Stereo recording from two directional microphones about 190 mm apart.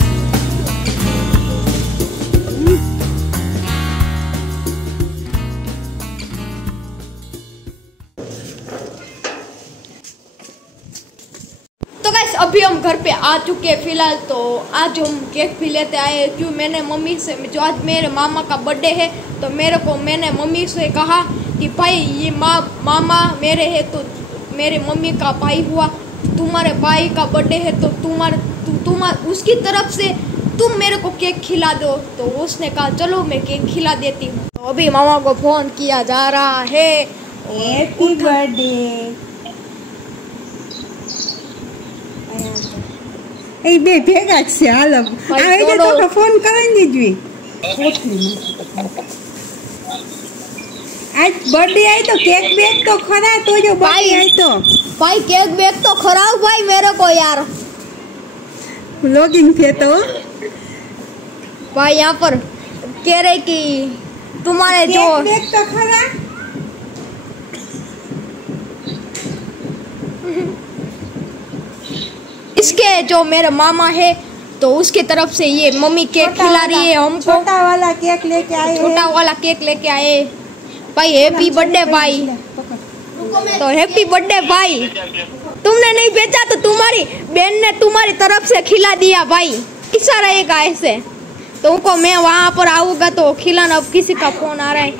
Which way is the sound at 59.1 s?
65° left (ahead or behind).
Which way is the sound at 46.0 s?
40° left (ahead or behind).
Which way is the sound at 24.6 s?
Centre (ahead or behind).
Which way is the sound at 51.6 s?
40° left (ahead or behind).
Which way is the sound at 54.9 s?
20° right (ahead or behind).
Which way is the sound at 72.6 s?
Centre (ahead or behind).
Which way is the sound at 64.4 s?
15° left (ahead or behind).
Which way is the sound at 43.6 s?
55° left (ahead or behind).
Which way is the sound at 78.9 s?
5° right (ahead or behind).